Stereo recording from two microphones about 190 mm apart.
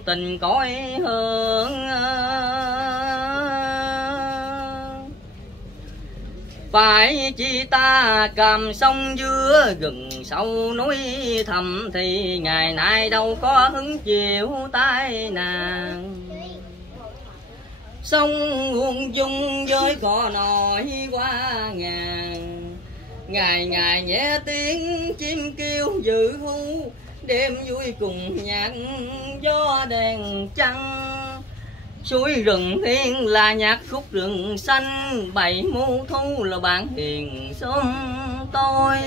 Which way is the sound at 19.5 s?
35° right (ahead or behind).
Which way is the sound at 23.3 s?
50° right (ahead or behind).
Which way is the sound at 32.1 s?
5° right (ahead or behind).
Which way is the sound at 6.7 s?
5° right (ahead or behind).